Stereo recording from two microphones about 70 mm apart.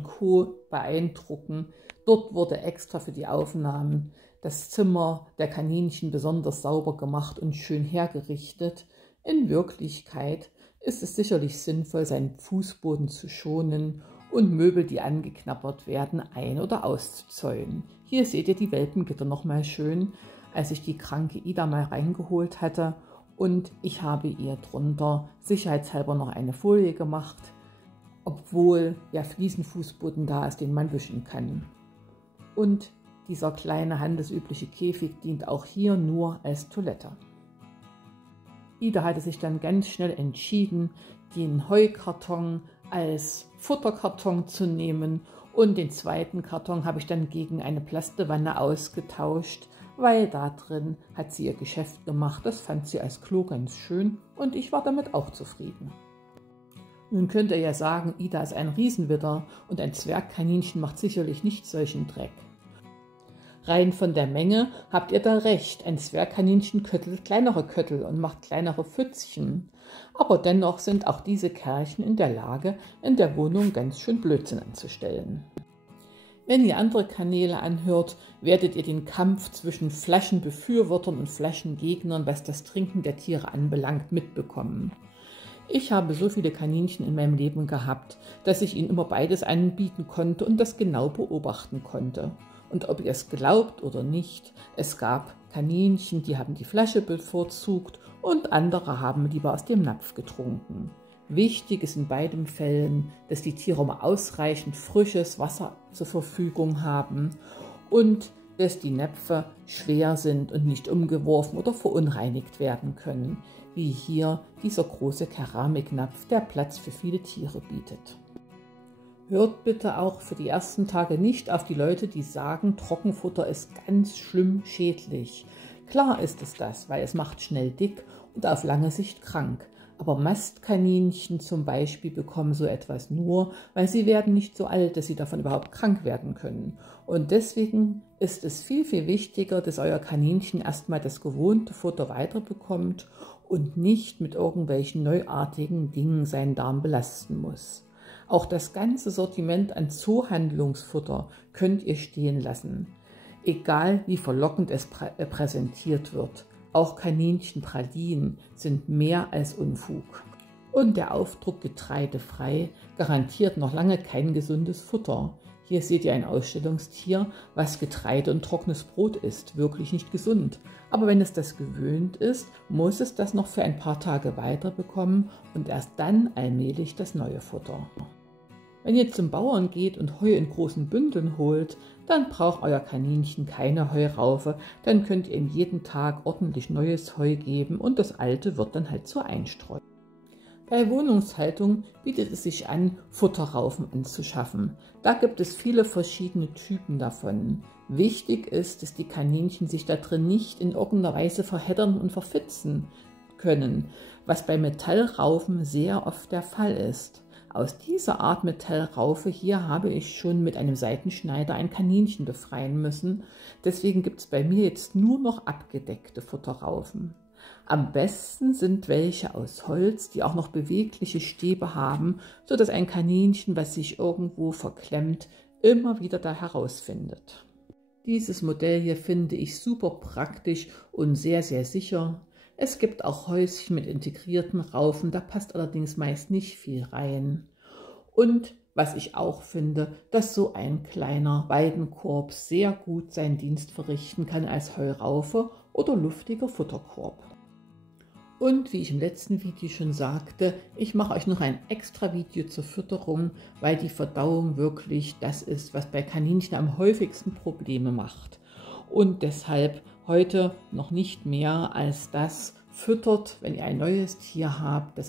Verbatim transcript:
Co. beeindrucken. Dort wurde extra für die Aufnahmen das Zimmer der Kaninchen besonders sauber gemacht und schön hergerichtet. In Wirklichkeit ist es sicherlich sinnvoll, seinen Fußboden zu schonen und Möbel, die angeknabbert werden, ein- oder auszuzäunen. Hier seht ihr die Welpengitter nochmal schön, als ich die kranke Ida mal reingeholt hatte. Und ich habe ihr drunter sicherheitshalber noch eine Folie gemacht, obwohl ja Fliesenfußboden da ist, den man wischen kann. Und dieser kleine handelsübliche Käfig dient auch hier nur als Toilette. Ida hatte sich dann ganz schnell entschieden, den Heukarton als Futterkarton zu nehmen, und den zweiten Karton habe ich dann gegen eine Plastewanne ausgetauscht, weil da drin hat sie ihr Geschäft gemacht. Das fand sie als Klo ganz schön und ich war damit auch zufrieden. Nun könnt ihr ja sagen, Ida ist ein Riesenwitter und ein Zwergkaninchen macht sicherlich nicht solchen Dreck. Rein von der Menge habt ihr da recht, ein Zwergkaninchen köttelt kleinere Köttel und macht kleinere Pfützchen. Aber dennoch sind auch diese Kerlchen in der Lage, in der Wohnung ganz schön Blödsinn anzustellen. Wenn ihr andere Kanäle anhört, werdet ihr den Kampf zwischen Flaschenbefürwortern und Flaschengegnern, was das Trinken der Tiere anbelangt, mitbekommen. Ich habe so viele Kaninchen in meinem Leben gehabt, dass ich ihnen immer beides anbieten konnte und das genau beobachten konnte. Und ob ihr es glaubt oder nicht, es gab Kaninchen, die haben die Flasche bevorzugt und andere haben lieber aus dem Napf getrunken. Wichtig ist in beiden Fällen, dass die Tiere immer ausreichend frisches Wasser zur Verfügung haben und dass die Näpfe schwer sind und nicht umgeworfen oder verunreinigt werden können, wie hier dieser große Keramiknapf, der Platz für viele Tiere bietet. Hört bitte auch für die ersten Tage nicht auf die Leute, die sagen, Trockenfutter ist ganz schlimm schädlich. Klar ist es das, weil es macht schnell dick und auf lange Sicht krank. Aber Mastkaninchen zum Beispiel bekommen so etwas nur, weil sie werden nicht so alt, dass sie davon überhaupt krank werden können. Und deswegen ist es viel, viel wichtiger, dass euer Kaninchen erstmal das gewohnte Futter weiterbekommt und nicht mit irgendwelchen neuartigen Dingen seinen Darm belasten muss. Auch das ganze Sortiment an Zoohandlungsfutter könnt ihr stehen lassen, egal wie verlockend es prä präsentiert wird. Auch Kaninchenpralinen sind mehr als Unfug. Und der Aufdruck getreidefrei garantiert noch lange kein gesundes Futter. Hier seht ihr ein Ausstellungstier, was Getreide und trockenes Brot isst. Wirklich nicht gesund. Aber wenn es das gewöhnt ist, muss es das noch für ein paar Tage weiterbekommen und erst dann allmählich das neue Futter. Wenn ihr zum Bauern geht und Heu in großen Bündeln holt, dann braucht euer Kaninchen keine Heuraufe, dann könnt ihr ihm jeden Tag ordentlich neues Heu geben und das alte wird dann halt so einstreuen. Bei Wohnungshaltung bietet es sich an, Futterraufen anzuschaffen. Da gibt es viele verschiedene Typen davon. Wichtig ist, dass die Kaninchen sich da drin nicht in irgendeiner Weise verheddern und verfitzen können, was bei Metallraufen sehr oft der Fall ist. Aus dieser Art Metallraufe hier habe ich schon mit einem Seitenschneider ein Kaninchen befreien müssen. Deswegen gibt es bei mir jetzt nur noch abgedeckte Futterraufen. Am besten sind welche aus Holz, die auch noch bewegliche Stäbe haben, sodass ein Kaninchen, was sich irgendwo verklemmt, immer wieder da herausfindet. Dieses Modell hier finde ich super praktisch und sehr, sehr sicher. Es gibt auch Häuschen mit integrierten Raufen, da passt allerdings meist nicht viel rein. Und was ich auch finde, dass so ein kleiner Weidenkorb sehr gut seinen Dienst verrichten kann als Heuraufe oder luftiger Futterkorb. Und wie ich im letzten Video schon sagte, ich mache euch noch ein extra Video zur Fütterung, weil die Verdauung wirklich das ist, was bei Kaninchen am häufigsten Probleme macht. Und deshalb heute noch nicht mehr als das füttert, wenn ihr ein neues Tier habt, das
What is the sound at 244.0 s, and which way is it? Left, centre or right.
Speech, right.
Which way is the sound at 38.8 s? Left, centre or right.
Right.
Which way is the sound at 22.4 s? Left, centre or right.
Right.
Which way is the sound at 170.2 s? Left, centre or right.
Right.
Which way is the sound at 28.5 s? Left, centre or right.
Right.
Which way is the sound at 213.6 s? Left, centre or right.
Right.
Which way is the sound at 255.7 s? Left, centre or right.
Right.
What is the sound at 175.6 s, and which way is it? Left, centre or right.
Speech, right.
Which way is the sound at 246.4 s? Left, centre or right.
Right.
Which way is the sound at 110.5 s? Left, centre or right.
Right.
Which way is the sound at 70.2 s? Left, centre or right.
Right.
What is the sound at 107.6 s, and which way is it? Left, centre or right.
Speech, right.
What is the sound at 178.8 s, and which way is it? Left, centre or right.
Speech, right.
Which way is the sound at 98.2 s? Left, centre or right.
Right.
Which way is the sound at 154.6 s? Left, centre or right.
Right.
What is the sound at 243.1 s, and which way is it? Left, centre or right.
Speech, right.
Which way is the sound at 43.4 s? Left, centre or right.
Right.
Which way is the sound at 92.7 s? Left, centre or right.
Right.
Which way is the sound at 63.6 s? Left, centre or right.
Right.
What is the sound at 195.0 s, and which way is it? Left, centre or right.
Speech, right.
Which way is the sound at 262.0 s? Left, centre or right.
Right.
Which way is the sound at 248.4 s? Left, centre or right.
Right.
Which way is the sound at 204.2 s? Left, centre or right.
Right.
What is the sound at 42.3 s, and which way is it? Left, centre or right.
Speech, right.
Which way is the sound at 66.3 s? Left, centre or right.
Right.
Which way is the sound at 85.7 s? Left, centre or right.
Right.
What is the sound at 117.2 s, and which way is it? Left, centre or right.
Speech, right.